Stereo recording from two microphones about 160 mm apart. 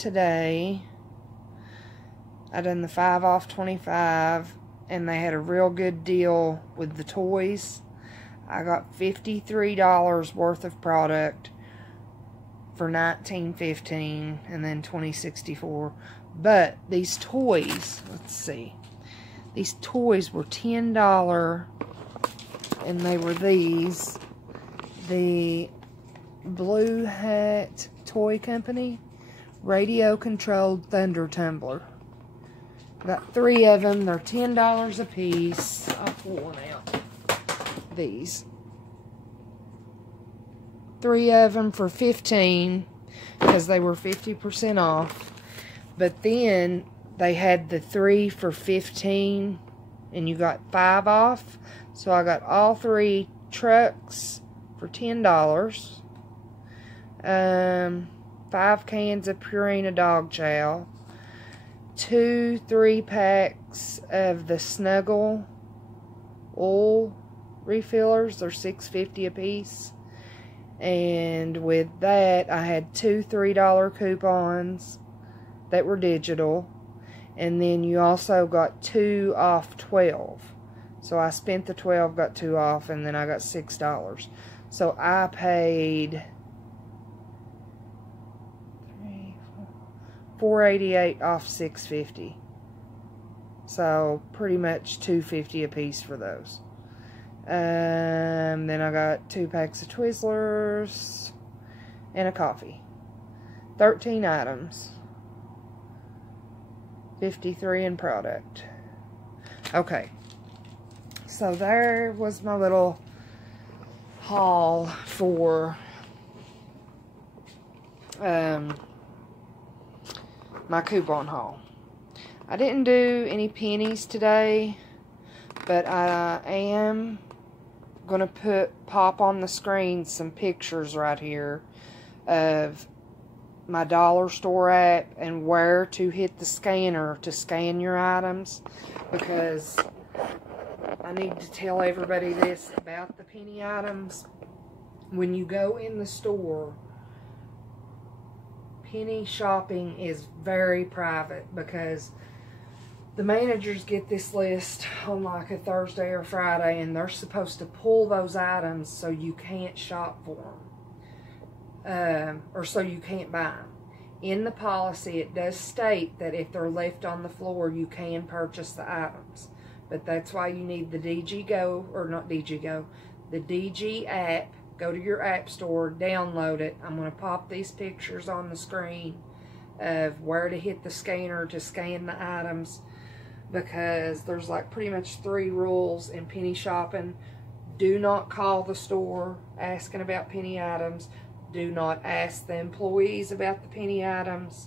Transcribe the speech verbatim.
today. I done the five off twenty-five, and they had a real good deal with the toys. I got fifty-three dollars worth of product for nineteen fifteen, and then twenty sixty-four. But these toys, let's see, these toys were ten dollars, and they were these, the Blue Hat Toy Company radio controlled thunder tumbler. Got three of them. They're ten dollars a piece. I'll pull one out. These. Three of them for fifteen dollars because they were fifty percent off. But then they had the three for fifteen dollars and you got five off. So I got all three trucks for ten dollars. Um, five cans of Purina dog chow. Two three packs of the Snuggle oil refillers. They're six fifty a piece. And with that, I had two three dollar coupons that were digital. And then you also got two off twelve. So I spent the twelve, got two off, and then I got six dollars. So I paid four eighty-eight off six fifty. So pretty much two fifty a piece for those. Um, then I got two packs of Twizzlers and a coffee. thirteen items. fifty-three in product. Okay. So there was my little haul for um my coupon haul. I didn't do any pennies today, but I am going to put pop on the screen some pictures right here of my dollar store app and where to hit the scanner to scan your items, because I need to tell everybody this about the penny items. When you go in the store, penny shopping is very private, because the managers get this list on like a Thursday or Friday, and they're supposed to pull those items so you can't shop for them, uh, or so you can't buy them. In the policy, it does state that if they're left on the floor, you can purchase the items, but that's why you need the D G Go, or not D G Go, the D G app. Go to your app store, download it. I'm going to pop these pictures on the screen of where to hit the scanner to scan the items, because there's like pretty much three rules in penny shopping. Do not call the store asking about penny items. Do not ask the employees about the penny items.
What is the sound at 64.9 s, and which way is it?
Speech, 10° left (ahead or behind).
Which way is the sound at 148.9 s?
5° left (ahead or behind).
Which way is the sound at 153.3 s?
10° left (ahead or behind).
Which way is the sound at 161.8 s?
5° right (ahead or behind).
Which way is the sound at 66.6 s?
10° left (ahead or behind).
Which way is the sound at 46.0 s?
5° right (ahead or behind).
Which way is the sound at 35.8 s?
70° left (ahead or behind).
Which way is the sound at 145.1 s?
5° left (ahead or behind).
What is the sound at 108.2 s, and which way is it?
A woman's voice, 15° left (ahead or behind).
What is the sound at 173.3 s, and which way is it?
Speech, centre (ahead or behind).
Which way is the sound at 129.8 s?
5° left (ahead or behind).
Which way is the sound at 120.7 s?
5° left (ahead or behind).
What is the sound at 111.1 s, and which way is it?
Speech, 20° right (ahead or behind).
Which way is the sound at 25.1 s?
20° left (ahead or behind).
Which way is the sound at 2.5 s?
Centre (ahead or behind).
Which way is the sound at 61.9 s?
5° left (ahead or behind).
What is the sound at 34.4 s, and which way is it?
Speech, 40° left (ahead or behind).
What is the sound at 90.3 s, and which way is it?
Speech, 10° left (ahead or behind).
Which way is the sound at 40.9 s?
20° left (ahead or behind).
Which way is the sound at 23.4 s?
20° left (ahead or behind).